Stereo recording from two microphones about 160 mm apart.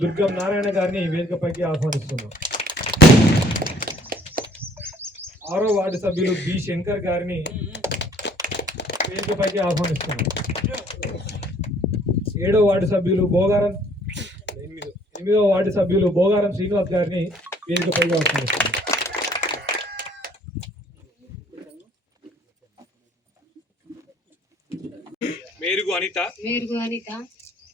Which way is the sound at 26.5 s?
15° left (ahead or behind).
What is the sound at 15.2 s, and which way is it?
A man's voice, 15° right (ahead or behind).